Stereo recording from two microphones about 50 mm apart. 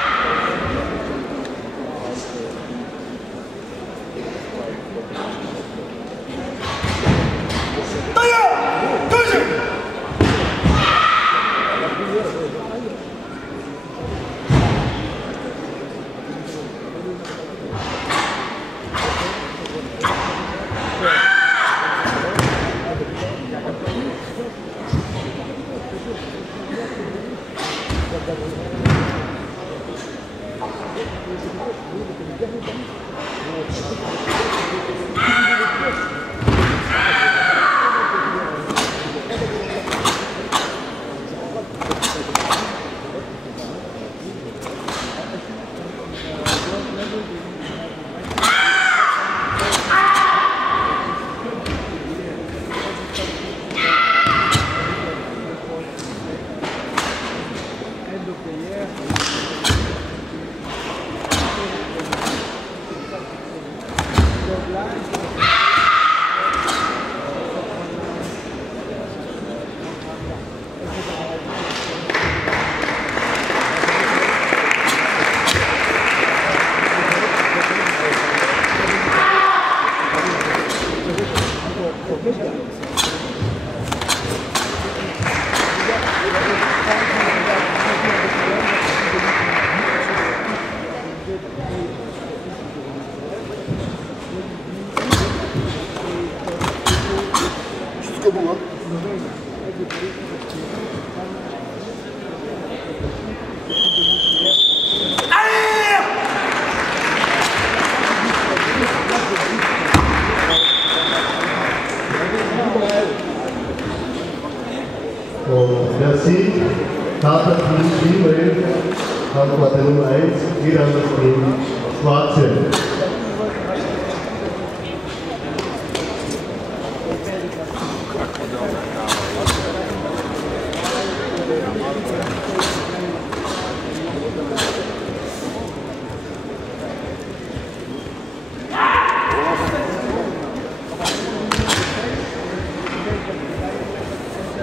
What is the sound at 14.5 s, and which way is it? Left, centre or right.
Thump, centre.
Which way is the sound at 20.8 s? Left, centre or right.
Centre.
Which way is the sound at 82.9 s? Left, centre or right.
Centre.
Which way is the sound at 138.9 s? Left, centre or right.
Centre.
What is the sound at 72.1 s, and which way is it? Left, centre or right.
Applause, centre.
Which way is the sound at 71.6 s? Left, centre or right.
Centre.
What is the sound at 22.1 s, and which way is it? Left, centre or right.
Basketball bounce, centre.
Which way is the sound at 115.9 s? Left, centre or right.
Centre.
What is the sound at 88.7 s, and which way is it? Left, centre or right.
Applause, centre.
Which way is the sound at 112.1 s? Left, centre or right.
Centre.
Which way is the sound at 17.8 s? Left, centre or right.
Centre.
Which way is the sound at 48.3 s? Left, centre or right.
Centre.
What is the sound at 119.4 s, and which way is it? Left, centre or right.
A man's voice, centre.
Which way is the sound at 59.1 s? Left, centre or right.
Centre.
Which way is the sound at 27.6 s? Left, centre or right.
Centre.